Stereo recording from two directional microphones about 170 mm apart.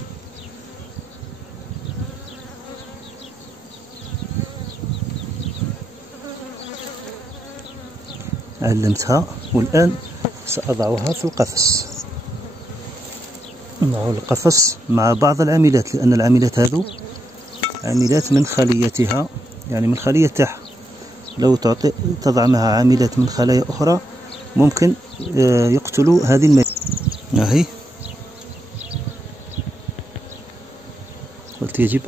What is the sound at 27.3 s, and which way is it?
Speech, 5° right (ahead or behind).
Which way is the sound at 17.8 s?
20° right (ahead or behind).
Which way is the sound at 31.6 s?
10° right (ahead or behind).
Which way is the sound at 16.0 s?
20° right (ahead or behind).